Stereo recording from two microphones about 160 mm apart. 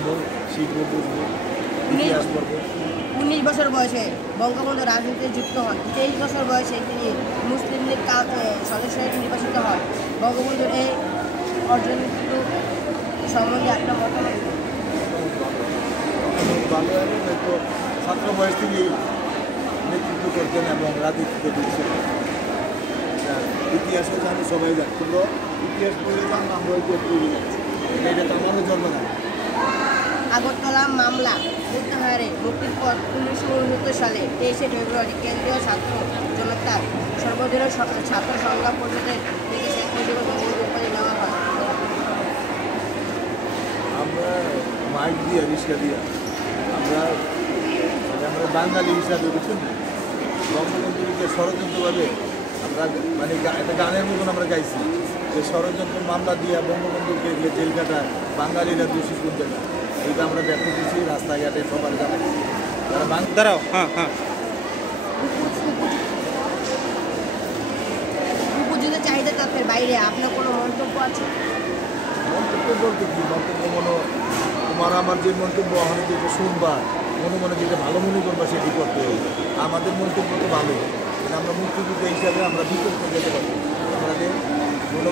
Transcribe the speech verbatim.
উনিশ বছর বয়সে বঙ্গবন্ধু রাজনীতিতে যুক্ত হন। তেইশ বছর বয়সে তিনি মুসলিম লীগ সদস্য নির্বাচিত হন। বঙ্গবন্ধুর এই অর্জন সম্বন্ধে আপনার মতামত? ভালো লাগে, হয়তো ছাত্র বয়স থেকেই নেতৃত্ব করতেন এবং রাজনীতিতে ঢুকছেন। ইতিহাসও জানি, সবাই জানি, তোমরা ইতিহাস পড়ে যান, আমরা পড়ে যাচ্ছি, এটা তো আমারও জন্মদান। আগরতলা মামলা প্রত্যাহারে মুক্তির পর উনিশশো উনসত্তর সালে তেইশে ফেব্রুয়ারি কেন্দ্রীয় ছাত্র জনতা সর্বদলীয় ছাত্র সংগ্রাম পরিষদের থেকে শেখ মুজিবুর বঙ্গবন্ধু উপাধি নেওয়া হয়। আমরা মাইক দিয়া রিক্সা দিয়া আমরা মানে আমরা বাঙালি হিসাবে বুঝছেন না, বঙ্গবন্ধুকে ষড়যন্ত্রভাবে আমরা মানে একটা গানের মতন আমরা গাইছি যে ষড়যন্ত্র মামলা দিয়া বঙ্গবন্ধুকে যে জেল কাটায় বাঙালিরা দোষী শুনতে না, এইটা আমরা ব্যক্ত করছি রাস্তাঘাটে সবার জানাই যারা বাং দাঁড়াও। হ্যাঁ হ্যাঁ উপযুক্ত চাহিদা তত্ত্বের বাইরে আপনার কোনো মন্তব্য আছে? মন্তব্য বলতে কি, মন্তব্য মনে তোমার আমার যে মন্তব্য আমাদের যেটা শুনবা মনে মনে যেটা ভালো মনে করবা সেটি করতে হবে। আমাদের মন্তব্য তো ভালো, আমরা মুক্তিযুদ্ধ হিসাবে আমরা বিতর্ক যেতে পারি আমাদের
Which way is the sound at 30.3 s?
20° left (ahead or behind).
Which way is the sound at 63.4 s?
Centre (ahead or behind).